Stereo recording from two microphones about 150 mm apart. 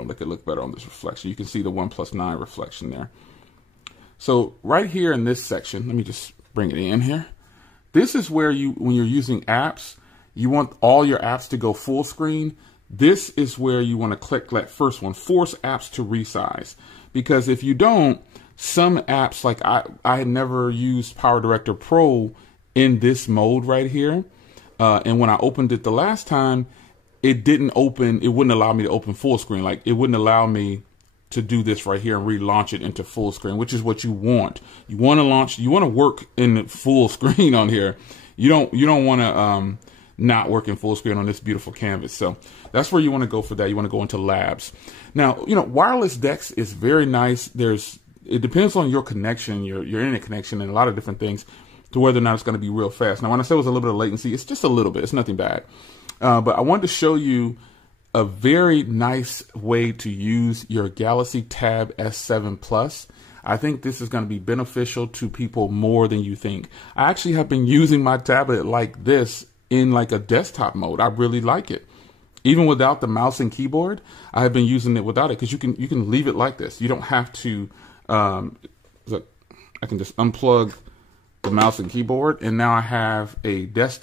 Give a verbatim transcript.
Look, it look better on this reflection. You can see the one plus nine reflection there. So right here in this section, let me just bring it in here. This is where you, when you're using apps, you want all your apps to go full screen. This is where you want to click that first one, force apps to resize. Because if you don't, some apps, like I, I had never used PowerDirector Pro in this mode right here. Uh, and when I opened it the last time, it didn't open, it wouldn't allow me to open full screen. Like it wouldn't allow me to do this right here and relaunch it into full screen, which is what you want. You want to launch, you want to work in full screen on here. You don't, you don't want to um, not work in full screen on this beautiful canvas. So that's where you want to go for that. You want to go into labs. Now, you know, wireless DeX is very nice. There's, it depends on your connection, your, your internet connection, and a lot of different things to whether or not it's going to be real fast. Now, when I say it was a little bit of latency, it's just a little bit. It's nothing bad. Uh, but I wanted to show you a very nice way to use your Galaxy Tab S seven Plus. I think this is going to be beneficial to people more than you think. I actually have been using my tablet like this in like a desktop mode. I really like it. Even without the mouse and keyboard, I have been using it without it because you can you can leave it like this. You don't have to. Um, look, I can just unplug the mouse and keyboard, and now I have a desktop.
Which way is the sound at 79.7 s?
50° right (ahead or behind).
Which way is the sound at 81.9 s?
25° right (ahead or behind).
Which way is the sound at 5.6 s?
40° left (ahead or behind).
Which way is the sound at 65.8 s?
50° left (ahead or behind).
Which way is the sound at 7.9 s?
5° left (ahead or behind).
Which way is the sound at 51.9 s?
45° left (ahead or behind).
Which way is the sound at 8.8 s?
30° left (ahead or behind).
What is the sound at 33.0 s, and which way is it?
Speech, 35° left (ahead or behind).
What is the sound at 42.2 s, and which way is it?
Speech, 55° left (ahead or behind).